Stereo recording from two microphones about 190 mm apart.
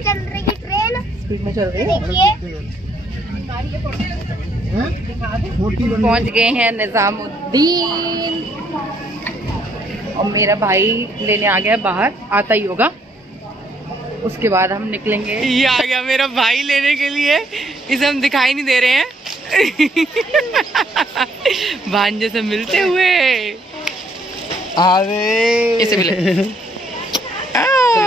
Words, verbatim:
चल रही train, speed में चल रही है। देखिए पहुंच गए हैं निजामुद्दीन और मेरा भाई लेने आ गया बाहर, आता ही होगा। उसके बाद हम निकलेंगे। ये आ गया मेरा भाई लेने के लिए, इसे हम दिखाई नहीं दे रहे हैं भांजे से मिलते हुए। अरे इसे मिले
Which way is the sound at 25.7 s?
20° left (ahead or behind).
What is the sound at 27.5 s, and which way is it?
Baby cry, 15° left (ahead or behind).